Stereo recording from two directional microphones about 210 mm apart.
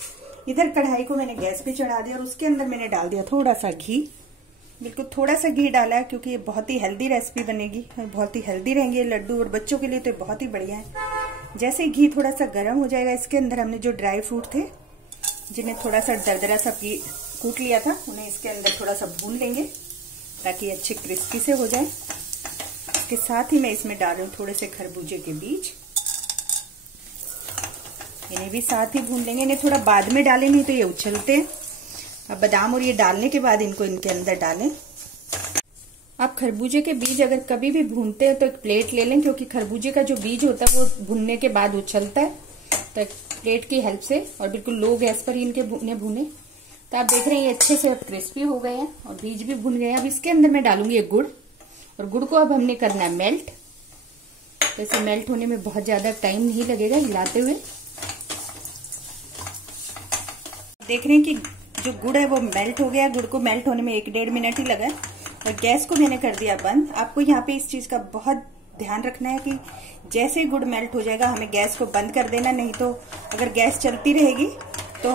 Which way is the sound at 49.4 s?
40° right (ahead or behind).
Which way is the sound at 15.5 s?
35° right (ahead or behind).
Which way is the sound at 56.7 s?
40° right (ahead or behind).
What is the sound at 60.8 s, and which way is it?
Speech, 35° right (ahead or behind).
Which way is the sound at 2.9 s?
30° right (ahead or behind).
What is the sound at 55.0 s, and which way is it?
Speech, 40° right (ahead or behind).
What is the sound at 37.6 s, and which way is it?
Speech, 40° right (ahead or behind).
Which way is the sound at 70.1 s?
35° right (ahead or behind).